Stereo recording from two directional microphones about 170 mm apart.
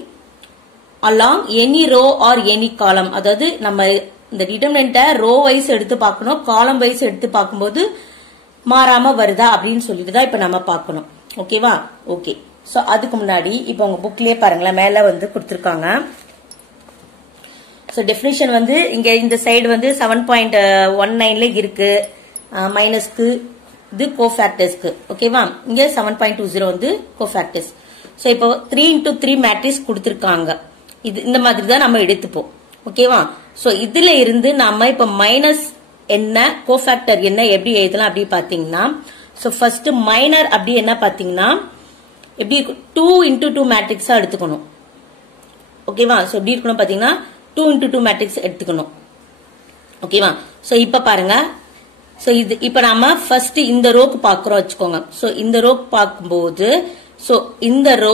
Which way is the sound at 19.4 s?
10° right (ahead or behind).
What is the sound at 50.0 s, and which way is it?
A woman's voice, 35° right (ahead or behind).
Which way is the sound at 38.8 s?
25° right (ahead or behind).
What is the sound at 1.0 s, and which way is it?
A woman's voice, 25° right (ahead or behind).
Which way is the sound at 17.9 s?
30° right (ahead or behind).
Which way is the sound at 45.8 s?
35° right (ahead or behind).